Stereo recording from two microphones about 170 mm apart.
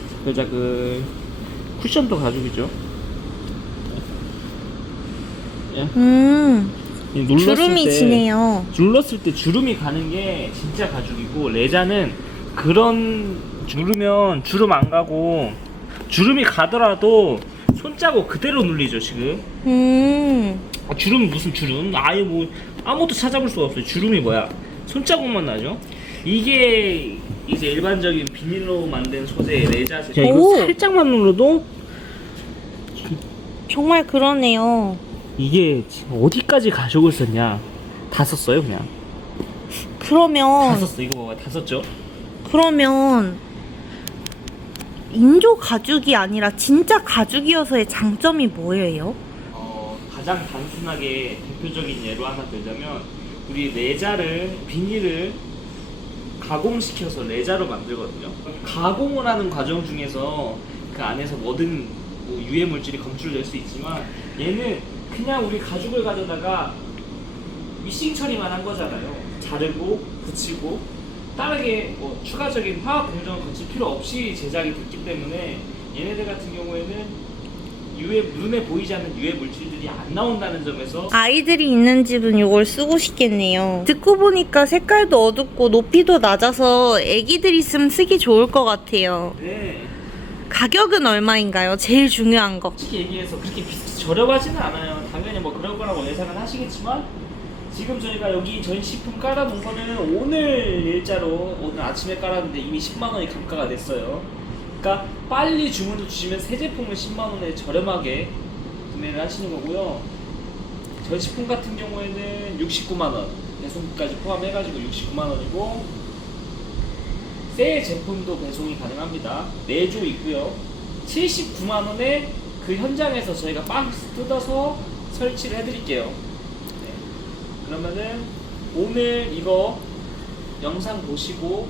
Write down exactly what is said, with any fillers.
자글 쿠션도 가죽이죠. 음 주름이 때, 지네요. 눌렀을 때 주름이 가는 게 진짜 가죽이고, 레자는 그런 누르면 주름 안 가고 주름이 가더라도 손자국 그대로 눌리죠 지금. 음. 아, 주름 무슨 주름? 아예 뭐 아무것도 찾아볼 수가 없어요. 주름이 뭐야? 손자국만 나죠. 이게 이제 일반적인 비닐로 만든 소재의 레자 제품. 이거 살짝만 눌러도 정말 그러네요. 이게 어디까지 가죽을 썼냐? 다 썼어요 그냥. 그러면 다 썼어. 이거 봐봐, 다 썼죠. 그러면 인조 가죽이 아니라 진짜 가죽이어서의 장점이 뭐예요? 어, 가장 단순하게 대표적인 예로 하나 들자면, 우리 레자를, 비닐을 가공시켜서 레자로 만들거든요. 가공을 하는 과정 중에서 그 안에서 뭐든 뭐 유해 물질이 검출될 수 있지만, 얘는 그냥 우리 가죽을 가져다가 위싱 처리만 한 거잖아요. 자르고 붙이고 다르게 뭐 추가적인 화학 공정을 거칠 필요 없이 제작이 됐기 때문에, 얘네들 같은 경우에는 유해, 눈에 보이지 않는 유해 물질들이 안 나온다는 점에서 아이들이 있는 집은 이걸 쓰고 싶겠네요. 듣고 보니까 색깔도 어둡고 높이도 낮아서 애기들 있으면 쓰기 좋을 것 같아요. 네. 가격은 얼마인가요? 제일 중요한 거. 솔직히 얘기해서 그렇게 비싸, 저렴하지는 않아요. 당연히 뭐 그럴 거라고 예상은 하시겠지만, 지금 저희가 여기 전시품 깔아놓은 거는 오늘 일자로 오늘 아침에 깔았는데 이미 십만 원이 감가가 됐어요. 그러니까 빨리 주문을 주시면 새 제품을 십만 원에 저렴하게 구매를 하시는 거고요. 전시품 같은 경우에는 육십구만 원, 배송까지 포함해가지고 육십구만 원이고, 새 제품도 배송이 가능합니다. 내조 있고요. 칠십구만 원에 그 현장에서 저희가 박스 뜯어서 설치를 해드릴게요. 네. 그러면은 오늘 이거 영상 보시고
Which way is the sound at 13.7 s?
5° right (ahead or behind).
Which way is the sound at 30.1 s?
20° left (ahead or behind).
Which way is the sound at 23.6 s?
15° right (ahead or behind).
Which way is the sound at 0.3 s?
15° left (ahead or behind).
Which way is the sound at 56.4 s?
15° right (ahead or behind).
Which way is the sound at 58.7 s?
5° left (ahead or behind).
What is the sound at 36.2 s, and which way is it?
Speech, 25° left (ahead or behind).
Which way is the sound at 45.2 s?
5° right (ahead or behind).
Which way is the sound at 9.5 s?
20° left (ahead or behind).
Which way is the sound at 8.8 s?
35° left (ahead or behind).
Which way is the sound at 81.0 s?
10° right (ahead or behind).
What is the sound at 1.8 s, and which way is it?
Speech, 5° left (ahead or behind).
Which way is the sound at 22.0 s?
10° right (ahead or behind).